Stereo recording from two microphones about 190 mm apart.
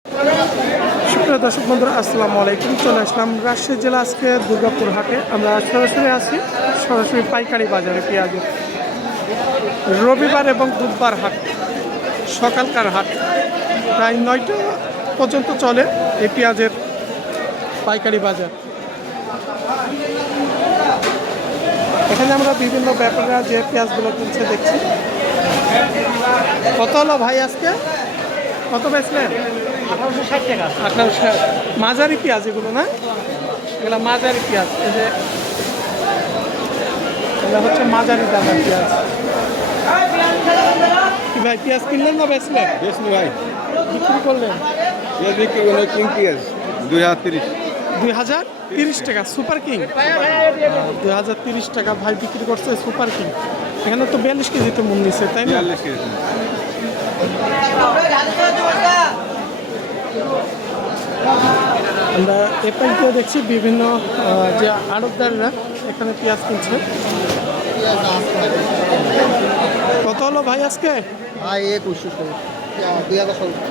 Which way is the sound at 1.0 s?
10° left (ahead or behind).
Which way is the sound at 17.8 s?
25° right (ahead or behind).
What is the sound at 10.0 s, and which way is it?
Speech, 5° left (ahead or behind).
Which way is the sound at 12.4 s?
Centre (ahead or behind).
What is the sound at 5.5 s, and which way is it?
Speech, 10° left (ahead or behind).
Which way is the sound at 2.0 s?
15° left (ahead or behind).